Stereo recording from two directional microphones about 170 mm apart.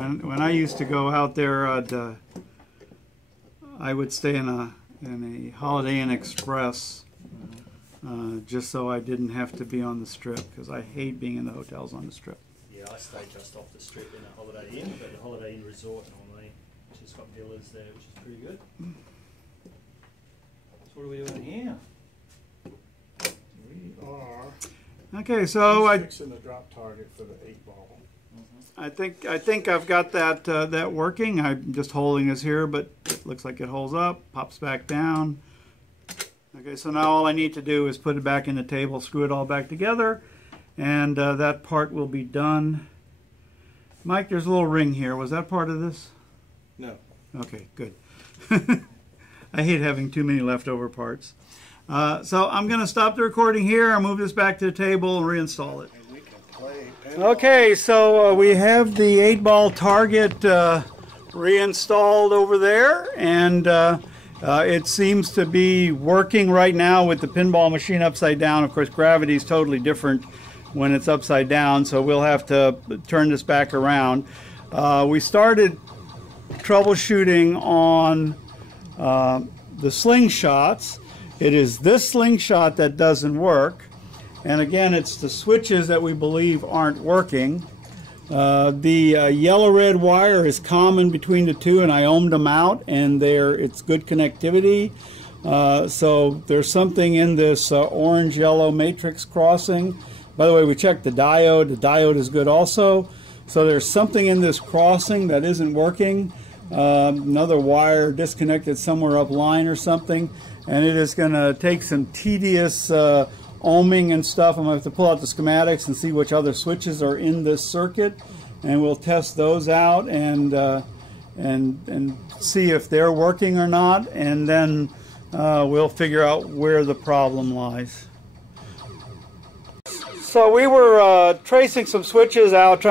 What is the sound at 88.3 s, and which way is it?
Speech, 40° right (ahead or behind).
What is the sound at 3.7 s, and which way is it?
Speech, centre (ahead or behind).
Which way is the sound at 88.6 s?
45° right (ahead or behind).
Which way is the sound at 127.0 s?
Centre (ahead or behind).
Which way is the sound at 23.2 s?
Centre (ahead or behind).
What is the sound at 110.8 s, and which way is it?
Speech, 25° right (ahead or behind).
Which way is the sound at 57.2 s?
10° right (ahead or behind).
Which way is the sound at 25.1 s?
Centre (ahead or behind).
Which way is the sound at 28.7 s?
5° left (ahead or behind).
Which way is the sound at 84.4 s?
20° left (ahead or behind).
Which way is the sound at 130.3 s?
10° right (ahead or behind).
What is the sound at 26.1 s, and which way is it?
Speech, 35° right (ahead or behind).